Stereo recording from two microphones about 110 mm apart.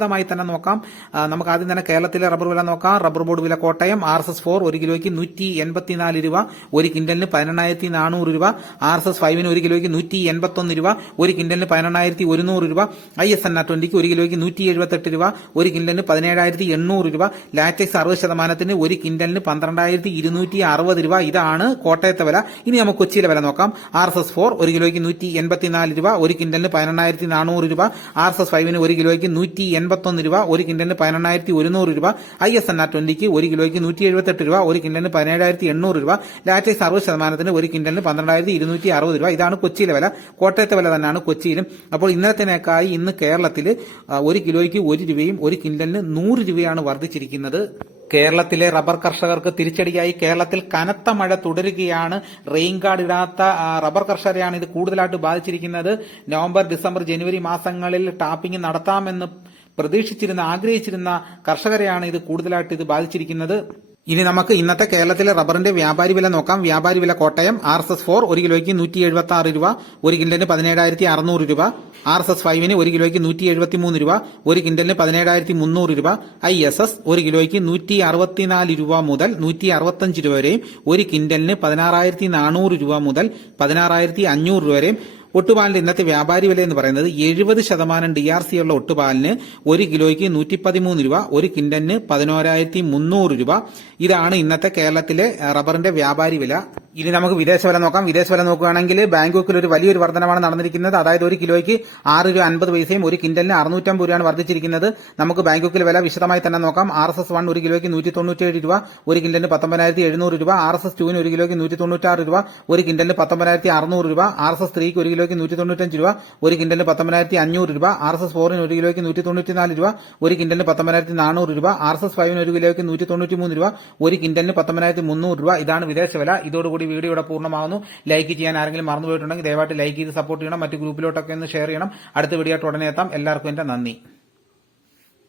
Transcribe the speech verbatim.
വ്യക്തമായി തന്നെ നോക്കാം. നമുക്ക് ആദ്യം തന്നെ കേരളത്തിലെ റബ്ബർ വില നോക്കാം. റബ്ബർ ബോർഡ് വില Kottayam R S S four ഒരു കിലോയ്ക്ക് നൂറ്റി എൺപത്തിനാല് രൂപ, ഒരു കിൻഡലിന് പതിനെണ്ണായിരത്തി നാനൂറ് രൂപ. ആർ എസ് എസ് ഫൈവിന് ഒരു കിലോയ്ക്ക് നൂറ്റി എൺപത്തൊന്ന് രൂപ, ഒരു കിൻഡലിന് പതിനെണ്ണായിരത്തി ഒരുന്നൂറ് രൂപ. ഐ എസ് എൻ ആർ ട്വന്റിക്ക് ഒരു കിലോയ്ക്ക് നൂറ്റി എഴുപത്തെട്ട് രൂപ, ഒരു കിൻഡലിന് പതിനേഴായിരത്തി എണ്ണൂറ് രൂപ. ലാറ്റക്സ് അറുപത് ശതമാനത്തിന് ഒരു കിൻഡലിന് പന്ത്രണ്ടായിരത്തി ഇരുന്നൂറ്റി അറുപത് രൂപ. ഇതാണ് കോട്ടയത്തെ വില. ഇനി നമുക്ക് കൊച്ചിയിലെ വില നോക്കാം. ആർ എസ് എസ് ഫോർ ഒരു കിലോയ്ക്ക് നൂറ്റി എൺപത്തിനാല് രൂപ, ഒരു കിൻഡലിന് പതിനെണ്ണായിരത്തി നാനൂറ് രൂപ. ആർ എസ് എസ് ഫൈവിന് ഒരു കിലോയ്ക്ക് നൂറ്റി എൺപത്തൊന്ന് രൂപ, ഒരു കിൻഡലിന് പതിനെണ്ണായിരത്തി ഒരുന്നൂറ് രൂപ. ഐ എസ് എൻ ആർ ട്വന്റിക്ക് ഒരു കിലോയ്ക്ക് നൂറ്റി എഴുപത്തെട്ട് രൂപ, ഒരു കിൻഡലിന് പതിനേഴായിരത്തി എണ്ണൂറ് രൂപ. ലാറ്റക്സ് അറുപത് ശതമാനത്തിന് ഒരു കിൻഡലിന് പന്ത്രണ്ടായിരത്തി ഇരുന്നൂറ്റി അറുപത് രൂപ. ഇതാണ് കൊച്ചിയിലെ വില. കോട്ടയത്തെ വില തന്നെയാണ് കൊച്ചിയിലും. അപ്പോൾ ഇന്നലത്തേക്കായി ഇന്ന് കേരളത്തിൽ ഒരു കിലോയ്ക്ക് ഒരു രൂപയും ഒരു കിൻഡലിന് നൂറ് രൂപയാണ് വർദ്ധിച്ചിരിക്കുന്നത്. കേരളത്തിലെ റബ്ബർ കർഷകർക്ക് തിരിച്ചടിയായി കേരളത്തിൽ കനത്ത മഴ തുടരുകയാണ്. റെയിൻ ഗാർഡ് ഇടാത്ത റബ്ബർ കർഷകരെയാണ് ഇത് കൂടുതലായിട്ട് ബാധിച്ചിരിക്കുന്നത്. നവംബർ ഡിസംബർ ജനുവരി മാസങ്ങളിൽ ടാപ്പിംഗ് നടത്താമെന്ന് പ്രതീക്ഷിച്ചിരുന്ന ആഗ്രഹിച്ചിരുന്ന കർഷകരെയാണ് ഇത് കൂടുതലായിട്ട് ഇത് ബാധിച്ചിരിക്കുന്നത്. ഇനി നമുക്ക് ഇന്നത്തെ കേരളത്തിലെ റബ്ബറിന്റെ വ്യാപാരി വില നോക്കാം. വ്യാപാരി വില Kottayam R S S four ഒരു കിലോയ്ക്ക് നൂറ്റി എഴുപത്തി ആറ് രൂപ, ഒരു കിൻഡലിന് പതിനേഴായിരത്തി അറുന്നൂറ് രൂപ. ആർ എസ് എസ് ഫൈവിന് ഒരു കിലോയ്ക്ക് നൂറ്റി എഴുപത്തി മൂന്ന് രൂപ, ഒരു കിൻഡലിന് പതിനേഴായിരത്തി മുന്നൂറ് രൂപ. ഐ എസ് എസ് ഒരു കിലോയ്ക്ക് നൂറ്റി അറുപത്തിനാല് രൂപ മുതൽ നൂറ്റി അറുപത്തിയഞ്ച് രൂപ വരെയും, ഒരു കിൻഡലിന് പതിനാറായിരത്തി നാനൂറ് രൂപ മുതൽ പതിനാറായിരത്തി അഞ്ഞൂറ് രൂപ വരെയും. ഒട്ടുപാലിന്റെ ഇന്നത്തെ വ്യാപാരി വില എന്ന് പറയുന്നത് എഴുപത് ശതമാനം ഡി ആർ സി ഉള്ള ഒട്ടുപാലിന് ഒരു കിലോയ്ക്ക് നൂറ്റി പതിമൂന്ന് രൂപ, ഒരു കിൻഡലിന് പതിനോരായിരത്തി മുന്നൂറ് രൂപ. ഇതാണ് ഇന്നത്തെ കേരളത്തിലെ റബ്ബറിന്റെ വ്യാപാരി വില. ഇനി നമുക്ക് വിദേശ വില നോക്കാം. വിദേശ വില നോക്കുകയാണെങ്കിൽ ബാങ്കോക്കിൽ ഒരു വലിയൊരു വർധനമാണ് നടന്നിരിക്കുന്നത്. അതായത് ഒരു കിലോയ്ക്ക് ആറ് രൂപ അൻപത് പൈസയും ഒരു കിൻഡലിന് അറുന്നൂറ്റമ്പത് രൂപയാണ് വർദ്ധിച്ചിരിക്കുന്നത്. നമുക്ക് ബാങ്കോക്കിൽ വില വിശദമായി തന്നെ നോക്കാം. ആർ എസ് എസ് വൺ ഒരു കിലോയ്ക്ക് നൂറ്റി തൊണ്ണൂറ്റേഴ് രൂപ, ഒരു കിൻഡലിന് പത്തൊമ്പതിനായിരത്തി എഴുന്നൂറ് രൂപ. ആർ എസ് എസ് ടുവിന് ഒരു കിലോയ്ക്ക് നൂറ്റി തൊണ്ണൂറ്റാറ് രൂപ, ഒരു കിൻഡലിന് പത്തൊമ്പതിനായിരത്തി അറുന്നൂറ് രൂപ. ആർ എസ് എസ് ത്രീക്ക് ഒരു കിലോയ്ക്ക് നൂറ്റി തൊണ്ണൂറ്റഞ്ച് രൂപ, ഒരു കിൻഡലിന് പത്തൊമ്പതിനായിരത്തി അഞ്ഞൂറ് രൂപ. ആർ എസ് എസ് ഫോറിന് ഒരു കിലോയ്ക്ക് നൂറ്റി തൊണ്ണൂറ്റിനാല് രൂപ, ഒരു കിൻഡലിന് പത്തൊമ്പതിനായിരത്തി നാനൂറ് രൂപ. ആർ എസ് എസ് ഫൈവിന് ഒരു കിലോയ്ക്ക് നൂറ്റി തൊണ്ണൂറ്റി മൂന്ന് രൂപ, ഒരു കിൻഡലിന് പത്തൊമ്പതിനായിരത്തി മുന്നൂറ് രൂപ. ഇതാണ് വിദേശ വില. ഇതോടുകൂടി വീഡിയോയുടെ പൂർണ്ണമാകുന്നു. ലൈക്ക് ചെയ്യാൻ ആരെങ്കിലും മറന്നുപോയിട്ടുണ്ടെങ്കിൽ ദയവായിട്ട് ലൈക്ക് ചെയ്ത് സപ്പോർട്ട് ചെയ്യണം. മറ്റു ഗ്രൂപ്പിലോട്ടൊക്കെ ഒന്ന് ഷെയർ ചെയ്യണം. അടുത്ത വീഡിയോ ആയിട്ട് ഉടനെ എത്താം. എല്ലാവർക്കും എന്റെ നന്ദി.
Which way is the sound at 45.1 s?
30° right (ahead or behind).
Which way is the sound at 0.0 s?
20° right (ahead or behind).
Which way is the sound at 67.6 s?
35° right (ahead or behind).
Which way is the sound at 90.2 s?
65° right (ahead or behind).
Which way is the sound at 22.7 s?
25° right (ahead or behind).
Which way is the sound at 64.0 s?
25° right (ahead or behind).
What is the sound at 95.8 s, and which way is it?
Speech, 30° right (ahead or behind).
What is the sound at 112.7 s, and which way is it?
A man's voice, 35° right (ahead or behind).